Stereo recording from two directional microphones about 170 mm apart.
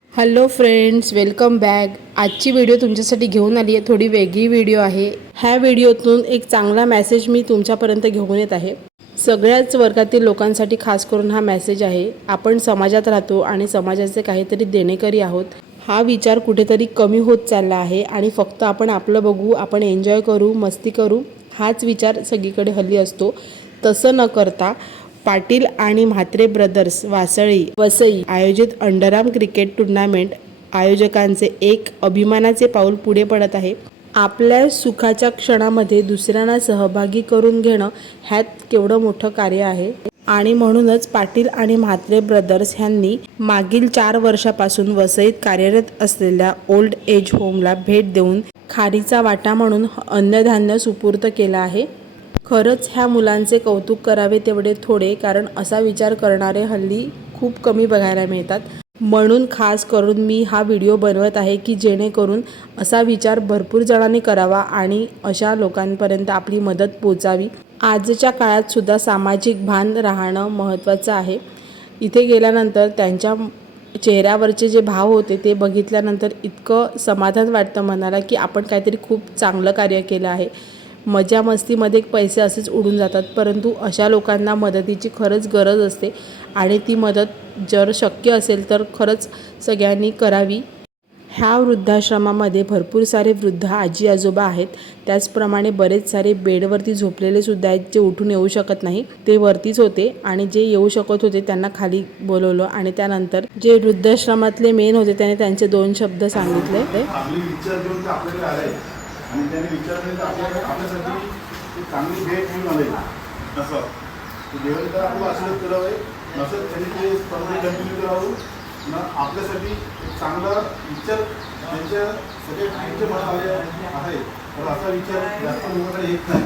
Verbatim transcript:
Hello friends, welcome back. आजची video तुमच्यासाठी घेऊन आली आहे, थोडी वेगळी व्हिडिओ आहे। ह्या व्हिडिओतून एक चांगला मेसेज मी तुमच्यापर्यंत घेऊन येत आहे। सगळ्याच वर्गातील लोकांसाठी खास करून हा मेसेज आहे। आपण समाजात राहतो आणि समाजाचे काहीतरी देणेकरी आहोत, हा विचार कुठेतरी कमी होत चालला आहे आणि फक्त आपण आपलं बघू, आपण एन्जॉय करू, मस्ती करू, हाच विचार सगळीकडे हल्ली असतो। तसं न करता पाटील आणि म्हात्रे ब्रदर्स वासळी वसई आयोजित अंडरआर्म क्रिकेट टूर्नामेंट आयोजकांचे एक अभिमानाचे पाऊल पुढे पडत आहे। आपल्या सुखाच्या क्षणामध्ये दुसऱ्यांना सहभागी करून घेणं ह्यात केवढं मोठं कार्य आहे आणि म्हणूनच पाटील आणि म्हात्रे ब्रदर्स यांनी मागील चार वर्षापासून वसईत कार्यरत असलेल्या ओल्ड एज होमला भेट देऊन खारीचा वाटा म्हणून अन्नधान्य सुपूर्द केला आहे। खरंच ह्या मुलांचे कौतुक करावे तेवढे थोडे, कारण असा विचार करणारे हल्ली खूप कमी बघायला मिळतात। म्हणून खास करून मी हा व्हिडिओ बनवत आहे की जेणेकरून असा विचार भरपूर जणांनी करावा आणि अशा लोकांपर्यंत आपली मदत पोचावी। आजच्या काळात सुद्धा सामाजिक भान राहणं महत्त्वाचं आहे। इथे गेल्यानंतर त्यांच्या चेहऱ्यावरचे जे भाव होते ते बघितल्यानंतर इतकं समाधान वाटतं मनाला की आपण काहीतरी खूप चांगलं कार्य केलं आहे। मजा मस्तीमध्ये पैसे असेच उडून जातात, परंतु अशा लोकांना मदतीची खरंच गरज असते आणि ती मदत जर शक्य असेल तर खरंच सगळ्यांनी करावी। ह्या वृद्धाश्रमामध्ये भरपूर सारे वृद्ध आजी आजोबा आहेत, त्याचप्रमाणे बरेच सारे बेडवरती झोपलेले सुद्धा आहेत जे उठून येऊ शकत नाही, ते वरतीच होते आणि जे येऊ शकत होते त्यांना खाली बोलवलं आणि त्यानंतर जे वृद्धाश्रमातले मेन होते त्याने त्यांचे दोन शब्द सांगितले। आणि त्याने विचारले तर आपल्याकडे आपल्यासाठी चांगली भेट घेऊन आले असं जेवण तर आपलं असंच करावं नसं त्यांनी ते स्पर्धा कंटिन्यू करावं ना, आपल्यासाठी चांगला विचार त्यांच्या सगळे त्यांचे मनात आले आहे, तर असा विचार जास्त लोकांना येत नाही।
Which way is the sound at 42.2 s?
40° right (ahead or behind).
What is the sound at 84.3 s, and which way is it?
A woman's voice, 25° right (ahead or behind).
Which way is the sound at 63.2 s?
25° right (ahead or behind).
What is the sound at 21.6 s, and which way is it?
A woman's voice, 30° right (ahead or behind).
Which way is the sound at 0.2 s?
40° right (ahead or behind).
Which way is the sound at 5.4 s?
35° right (ahead or behind).